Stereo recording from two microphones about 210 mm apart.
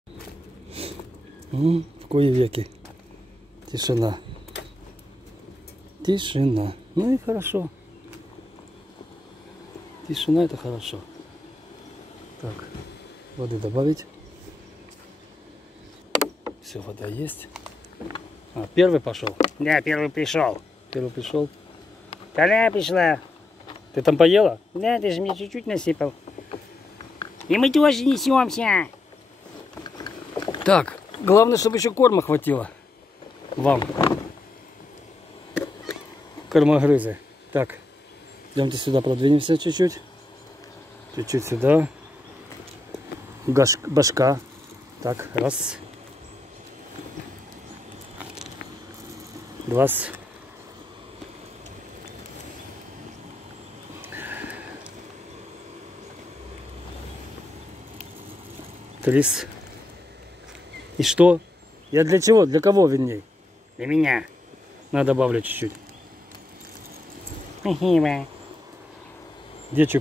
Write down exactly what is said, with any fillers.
Ну, в кои веки тишина. Тишина. Ну и хорошо. Тишина — это хорошо. Так, воды добавить. Все, вода есть. А, первый пошел? Да, первый пришел. Первый пришел. Толя пришла. Ты там поела? Да, ты же мне чуть-чуть насыпал. И мы тоже несемся. Так, главное, чтобы еще корма хватило вам. Кормогрызы. Так, идемте сюда, продвинемся чуть-чуть. Чуть-чуть сюда. Гаш... Башка. Так, раз. Два. Три. И что? Я для чего? Для кого, вернее? Для меня. Надо добавлю чуть-чуть. Спасибо. Где чё?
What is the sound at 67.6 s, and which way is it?
Speech, centre (ahead or behind).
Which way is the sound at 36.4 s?
5° right (ahead or behind).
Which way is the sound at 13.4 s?
20° right (ahead or behind).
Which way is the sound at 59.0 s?
5° right (ahead or behind).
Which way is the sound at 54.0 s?
10° right (ahead or behind).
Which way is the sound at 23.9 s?
Centre (ahead or behind).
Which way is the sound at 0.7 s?
30° right (ahead or behind).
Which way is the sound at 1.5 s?
30° right (ahead or behind).